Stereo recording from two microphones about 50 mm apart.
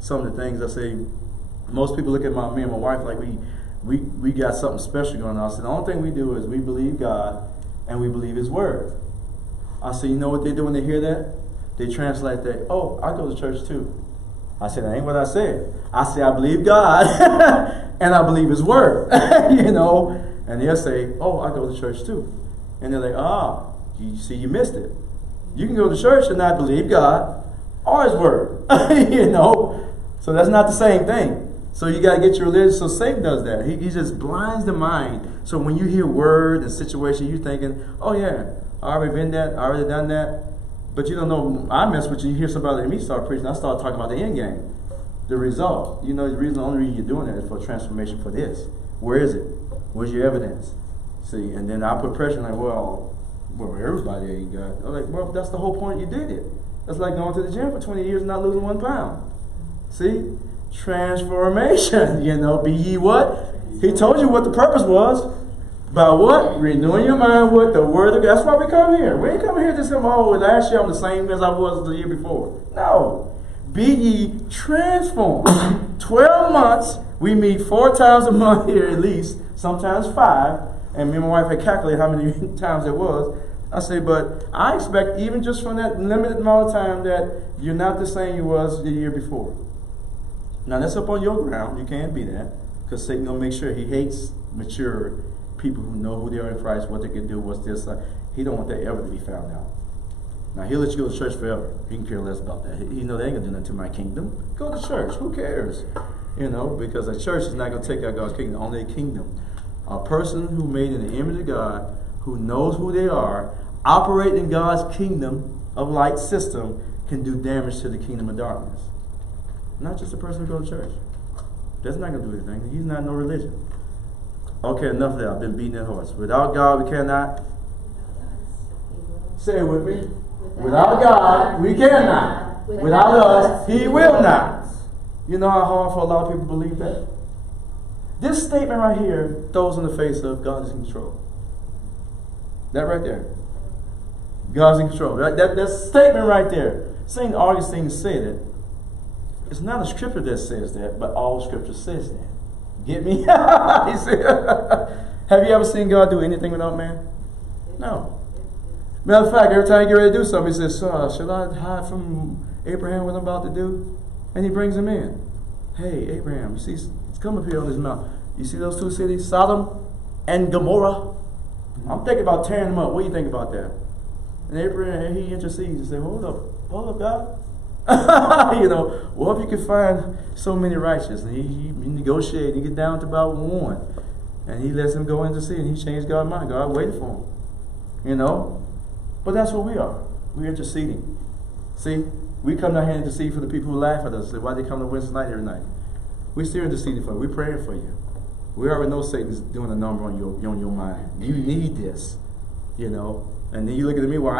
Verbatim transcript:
some of the things I say, most people look at my, me and my wife like we, we, we got something special going on. I said, the only thing we do is we believe God and we believe His Word. I said, you know what they do when they hear that? They translate that, oh, I go to church too. I said, that ain't what I said. I said, I believe God and I believe His Word, you know. And they'll say, oh, I go to church too. And they're like, ah, you see, you missed it. You can go to church and not believe God or His Word, you know. So that's not the same thing. So you got to get your religion. So Satan does that. He, he just blinds the mind. So when you hear word and situation, you're thinking, oh yeah, I already been that, I already done that. But you don't know, I mess with you, you hear somebody like me start preaching, I start talking about the end game, the result. You know, the reason, the only reason you're doing that is for transformation for this. Where is it? Where's your evidence? See, and then I put pressure like, well, well, everybody ain't got. I'm like, well, that's the whole point you did it. That's like going to the gym for twenty years and not losing one pound. See? Transformation, you know, be ye what? He told you what the purpose was. By what? Renewing your mind with the Word of God. That's why we come here. We ain't coming here to say, oh, last year I'm the same as I was the year before. No. Be ye transformed. Twelve months, we meet four times a month here at least, sometimes five. And me and my wife had calculated how many times it was. I say, but I expect even just from that limited amount of time that you're not the same you was the year before. Now that's up on your ground. You can't be that. Because Satan gonna make sure he hates mature people who know who they are in Christ, what they can do, what's this. Uh, he don't want that ever to be found out. Now he'll let you go to church forever. He can care less about that. He, he know they ain't gonna do nothing to my kingdom. Go to church. Who cares? You know, because a church is not gonna take out God's kingdom. Only a kingdom. A person who made in the image of God, who knows who they are, operate in God's kingdom of light system, can do damage to the kingdom of darkness. Not just a person who goes to church. That's not gonna do anything. He's not no religion. Okay, enough of that. I've been beating that horse. Without God, we cannot. Say it with me. Without God, we cannot. Without us, He will not. You know how hard for a lot of people to believe that? This statement right here throws in the face of God is in control. That right there. God's in control. That, that, that statement right there. Saint Augustine said it. It's not a scripture that says that, but all scripture says that. Get me? He said, have you ever seen God do anything without man? No. Matter of fact, every time you get ready to do something, He says, so, should I hide from Abraham what I'm about to do? And He brings him in. Hey, Abraham, you see, come up here on this mountain. You see those two cities, Sodom and Gomorrah? I'm thinking about tearing them up. What do you think about that? And Abraham, he intercedes and says, hold up, hold up, God. You know, well, if you can find so many righteous, and he, he, he negotiated, he get down to about one, and he lets him go intercede, and he changed God's mind. God waited for him, you know. But that's what we are. We're interceding. See, we come down here and intercede for the people who laugh at us. Say, why they come to Wednesday night every night? We're still interceding for you. We're praying for you. We already know Satan's doing a number on your on your mind. You need this, you know. And then you look at me, well,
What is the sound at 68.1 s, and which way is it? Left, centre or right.
Speech, centre.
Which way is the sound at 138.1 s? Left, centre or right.
Centre.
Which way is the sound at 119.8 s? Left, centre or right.
Centre.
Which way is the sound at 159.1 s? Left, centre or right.
Centre.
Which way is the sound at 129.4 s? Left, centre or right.
Centre.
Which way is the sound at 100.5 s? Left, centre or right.
Centre.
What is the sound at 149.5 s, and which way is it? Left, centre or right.
Speech, centre.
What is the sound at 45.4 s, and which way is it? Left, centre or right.
Speech, centre.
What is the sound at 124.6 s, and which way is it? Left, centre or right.
A man's voice, centre.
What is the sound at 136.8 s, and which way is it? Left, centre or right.
A man's voice, centre.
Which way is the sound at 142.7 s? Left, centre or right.
Centre.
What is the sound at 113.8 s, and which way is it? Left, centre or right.
A man's voice, centre.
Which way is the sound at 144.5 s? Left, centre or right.
Centre.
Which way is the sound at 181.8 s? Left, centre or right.
Centre.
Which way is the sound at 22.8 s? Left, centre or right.
Centre.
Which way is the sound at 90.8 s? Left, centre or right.
Centre.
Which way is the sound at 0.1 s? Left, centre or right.
Centre.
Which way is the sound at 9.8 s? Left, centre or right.
Centre.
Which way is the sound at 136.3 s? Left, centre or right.
Centre.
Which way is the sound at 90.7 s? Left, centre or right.
Centre.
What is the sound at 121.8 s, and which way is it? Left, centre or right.
A man's voice, centre.